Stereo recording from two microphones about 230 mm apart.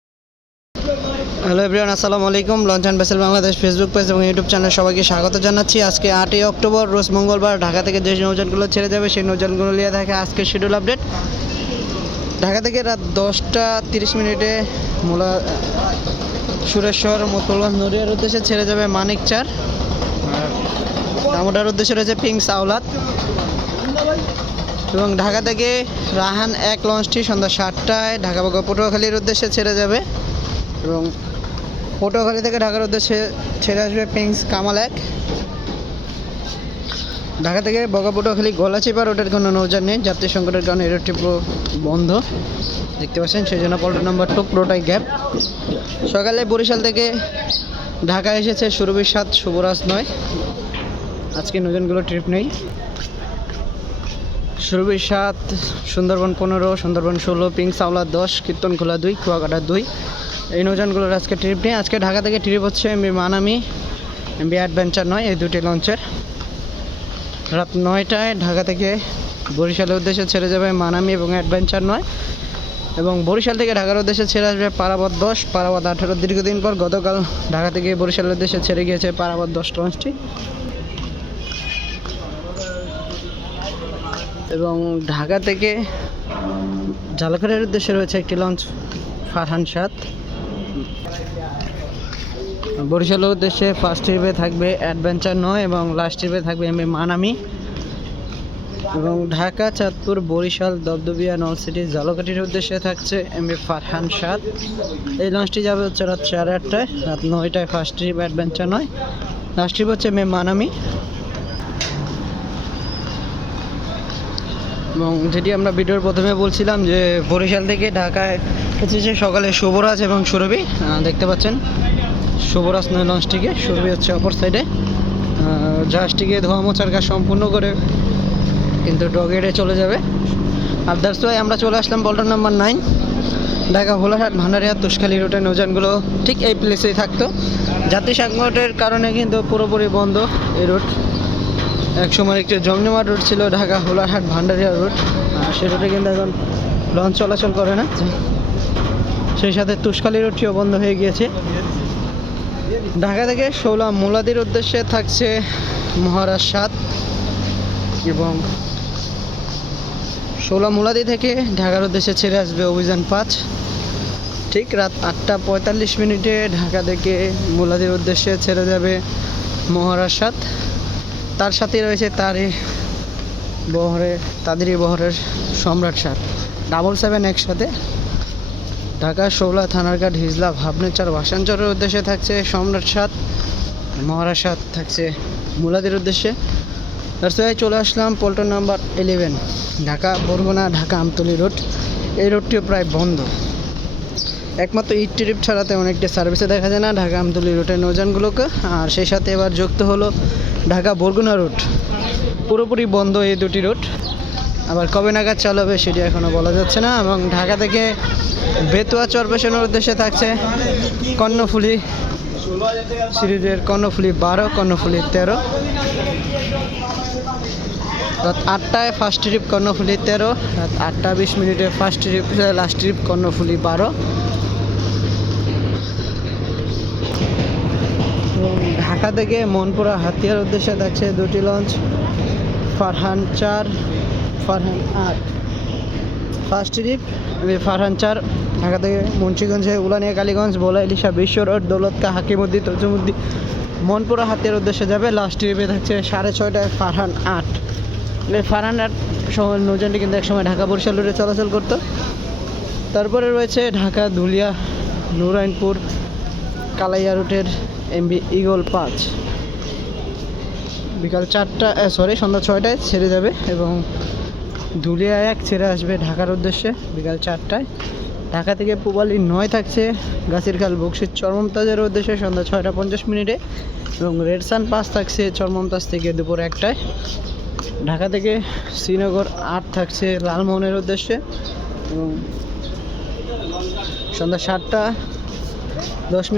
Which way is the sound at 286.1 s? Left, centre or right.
Centre.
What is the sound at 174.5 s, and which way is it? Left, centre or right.
Speech, centre.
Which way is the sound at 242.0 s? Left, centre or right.
Centre.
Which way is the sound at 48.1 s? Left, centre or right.
Centre.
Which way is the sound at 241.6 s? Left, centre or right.
Centre.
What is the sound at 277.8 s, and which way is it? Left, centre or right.
Speech, centre.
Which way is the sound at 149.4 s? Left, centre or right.
Centre.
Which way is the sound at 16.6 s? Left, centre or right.
Centre.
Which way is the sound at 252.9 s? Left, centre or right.
Centre.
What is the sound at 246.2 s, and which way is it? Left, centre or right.
Speech, centre.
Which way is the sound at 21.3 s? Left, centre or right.
Centre.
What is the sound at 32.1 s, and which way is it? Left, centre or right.
Speech, centre.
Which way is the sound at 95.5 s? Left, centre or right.
Centre.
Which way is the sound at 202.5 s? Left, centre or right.
Centre.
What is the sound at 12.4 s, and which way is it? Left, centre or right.
Speech, centre.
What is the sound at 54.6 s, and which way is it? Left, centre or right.
Speech, centre.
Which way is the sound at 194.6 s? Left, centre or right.
Centre.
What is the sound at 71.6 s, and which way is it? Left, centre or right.
Speech, centre.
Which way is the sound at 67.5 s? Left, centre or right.
Centre.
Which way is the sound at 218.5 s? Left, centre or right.
Centre.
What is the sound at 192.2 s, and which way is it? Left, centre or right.
Speech, centre.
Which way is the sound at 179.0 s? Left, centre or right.
Centre.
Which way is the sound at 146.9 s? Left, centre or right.
Centre.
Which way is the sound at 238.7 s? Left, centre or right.
Centre.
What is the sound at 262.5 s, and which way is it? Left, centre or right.
Speech, centre.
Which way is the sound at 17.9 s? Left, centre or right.
Right.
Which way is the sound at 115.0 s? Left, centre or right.
Centre.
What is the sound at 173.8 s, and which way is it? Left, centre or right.
Speech, centre.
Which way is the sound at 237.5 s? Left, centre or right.
Centre.